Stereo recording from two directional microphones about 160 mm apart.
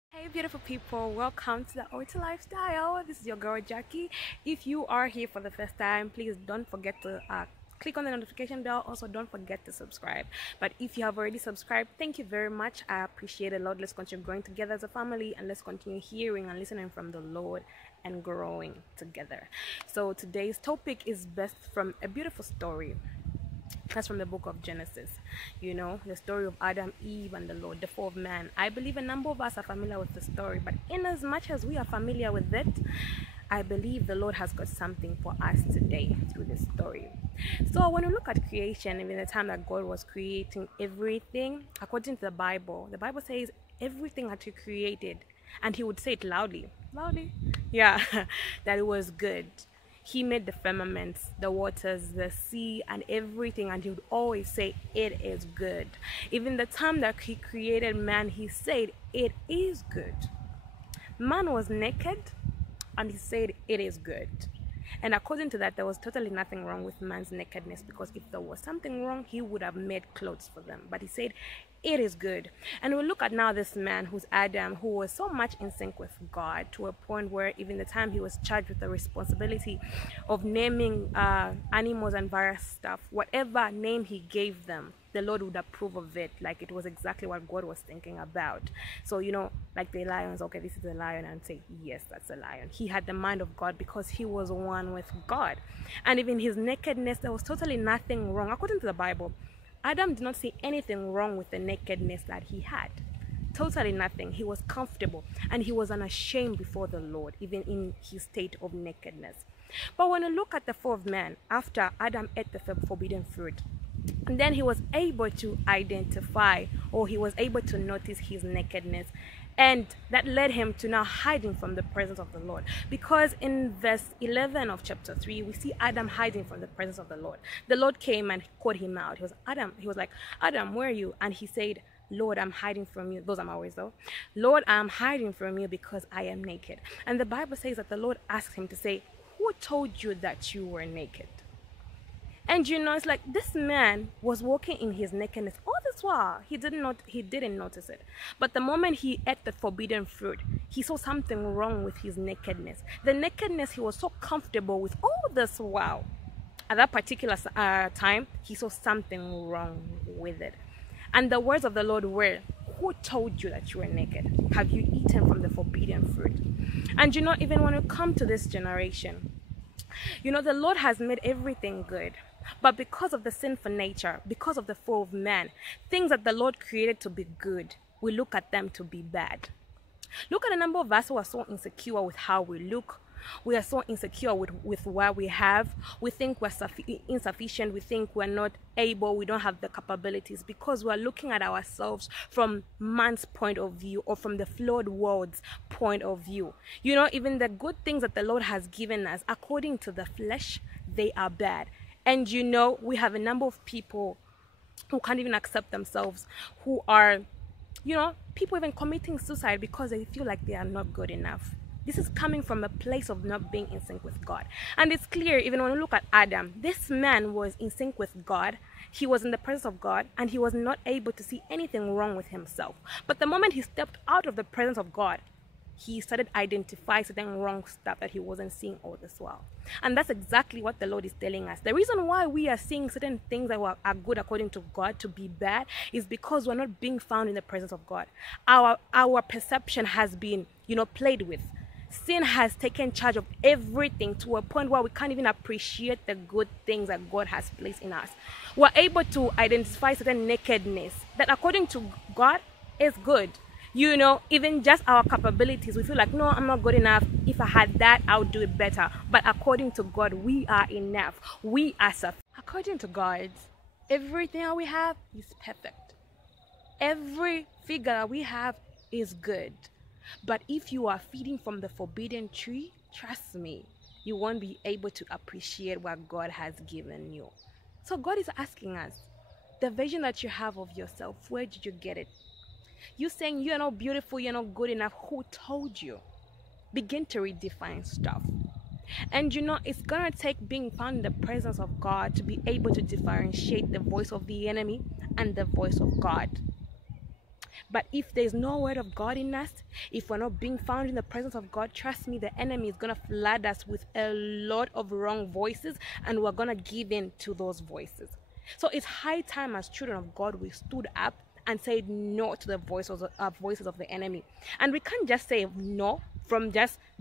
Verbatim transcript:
Hey beautiful people, welcome to the Ota Lifestyle. This is your girl Jackie. If you are here for the first time, please don't forget to uh, click on the notification bell. Also don't forget to subscribe. But if you have already subscribed, thank you very much. I appreciate it a lot. Let's continue growing together as a family, and let's continue hearing and listening from the Lord and growing together. So today's topic is best from a beautiful story. That's from the book of Genesis. You know, the story of Adam, Eve, and the Lord, the fall of man. I believe a number of us are familiar with the story, but in as much as we are familiar with it, I believe the Lord has got something for us today through this story. So when we look at creation, in the time that God was creating everything, according to the Bible, the Bible says everything that He created, and He would say it loudly, loudly, yeah, that it was good. He made the firmaments, the waters, the sea, and everything, and He would always say it is good. Even the time that He created man, He said it is good. Man was naked, and He said it is good. And according to that, there was totally nothing wrong with man's nakedness, because if there was something wrong, He would have made clothes for them. But He said it is good. And we look at now this man who's Adam, who was so much in sync with God, to a point where even the time he was charged with the responsibility of naming uh, animals and various stuff, whatever name he gave them, the Lord would approve of it, like it was exactly what God was thinking about. So, you know, like the lions, okay, this is a lion, and say, yes, that's a lion. He had the mind of God because he was one with God. And even his nakedness, there was totally nothing wrong. According to the Bible, Adam did not see anything wrong with the nakedness that he had. Totally nothing. He was comfortable, and he was unashamed before the Lord, even in his state of nakedness. But when you look at the fall of man, after Adam ate the forbidden fruit, and then he was able to identify, or he was able to notice his nakedness, and that led him to now hiding from the presence of the Lord. Because in verse eleven of chapter three, we see Adam hiding from the presence of the Lord. The Lord came and called him out. He was Adam. He was like, Adam, where are you? And he said, Lord, I'm hiding from you. Those are my words though. Lord, I'm hiding from you because I am naked. And the Bible says that the Lord asked him to say, who told you that you were naked? And you know, it's like this man was walking in his nakedness all this while. He didn't not he didn't notice it. But the moment he ate the forbidden fruit, he saw something wrong with his nakedness. The nakedness he was so comfortable with all this while. At that particular uh, time, he saw something wrong with it. And the words of the Lord were, who told you that you were naked? Have you eaten from the forbidden fruit? And you know, even when we come to this generation, you know, the Lord has made everything good. But because of the sinful nature, because of the fall of man, things that the Lord created to be good, we look at them to be bad. Look at a number of us who are so insecure with how we look. We are so insecure with, with what we have. We think we're insufficient. We think we're not able. We don't have the capabilities because we're looking at ourselves from man's point of view or from the flawed world's point of view. You know, even the good things that the Lord has given us, according to the flesh, they are bad. And you know, we have a number of people who can't even accept themselves, who are, you know, people even committing suicide because they feel like they are not good enough. This is coming from a place of not being in sync with God. And it's clear, even when we look at Adam, this man was in sync with God. He was in the presence of God, and he was not able to see anything wrong with himself. But the moment he stepped out of the presence of God, he started identifying certain wrong stuff that he wasn't seeing all this while. And that's exactly what the Lord is telling us. The reason why we are seeing certain things that are good according to God to be bad is because we're not being found in the presence of God. Our, our perception has been, you know, played with. Sin has taken charge of everything to a point where we can't even appreciate the good things that God has placed in us. We're able to identify certain nakedness that according to God is good. You know, even just our capabilities, we feel like, no, I'm not good enough. If I had that, I would do it better. But according to God, we are enough. We are sufficient. According to God, everything that we have is perfect. Every figure that we have is good. But if you are feeding from the forbidden tree, trust me, you won't be able to appreciate what God has given you. So God is asking us, the vision that you have of yourself, where did you get it? You saying you're not beautiful, you're not good enough. Who told you? Begin to redefine stuff. And you know, it's gonna take being found in the presence of God to be able to differentiate the voice of the enemy and the voice of God. But if there's no word of God in us, if we're not being found in the presence of God, trust me, the enemy is gonna flood us with a lot of wrong voices, and we're gonna give in to those voices. So it's high time as children of God we stood up and said no to the voices of, uh, voices of the enemy. And we can't just say no from just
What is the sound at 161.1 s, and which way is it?
Speech, centre (ahead or behind).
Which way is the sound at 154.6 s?
20° left (ahead or behind).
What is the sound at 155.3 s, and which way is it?
Speech, centre (ahead or behind).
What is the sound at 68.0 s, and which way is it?
Speech, 5° left (ahead or behind).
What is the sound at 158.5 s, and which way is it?
Speech, centre (ahead or behind).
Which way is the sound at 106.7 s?
15° left (ahead or behind).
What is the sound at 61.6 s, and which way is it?
Speech, centre (ahead or behind).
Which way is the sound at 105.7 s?
15° left (ahead or behind).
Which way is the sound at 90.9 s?
5° left (ahead or behind).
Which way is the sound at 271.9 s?
Centre (ahead or behind).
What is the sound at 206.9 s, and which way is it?
Speech, centre (ahead or behind).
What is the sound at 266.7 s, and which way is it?
Speech, centre (ahead or behind).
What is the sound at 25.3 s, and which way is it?
Speech, centre (ahead or behind).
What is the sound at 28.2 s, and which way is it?
Speech, centre (ahead or behind).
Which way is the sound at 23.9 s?
Centre (ahead or behind).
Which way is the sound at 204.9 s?
Centre (ahead or behind).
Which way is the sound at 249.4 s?
Centre (ahead or behind).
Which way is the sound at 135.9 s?
5° left (ahead or behind).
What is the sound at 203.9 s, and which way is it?
Speech, 15° left (ahead or behind).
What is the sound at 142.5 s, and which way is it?
Speech, centre (ahead or behind).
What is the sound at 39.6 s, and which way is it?
Speech, 15° left (ahead or behind).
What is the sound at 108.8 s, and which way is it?
A man's voice, 5° left (ahead or behind).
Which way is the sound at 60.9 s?
Centre (ahead or behind).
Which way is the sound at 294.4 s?
Centre (ahead or behind).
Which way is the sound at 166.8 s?
Centre (ahead or behind).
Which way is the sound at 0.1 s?
Centre (ahead or behind).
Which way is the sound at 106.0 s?
5° right (ahead or behind).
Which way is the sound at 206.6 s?
20° left (ahead or behind).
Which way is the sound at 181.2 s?
5° left (ahead or behind).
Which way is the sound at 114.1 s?
Centre (ahead or behind).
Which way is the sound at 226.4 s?
Centre (ahead or behind).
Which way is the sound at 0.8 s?
10° left (ahead or behind).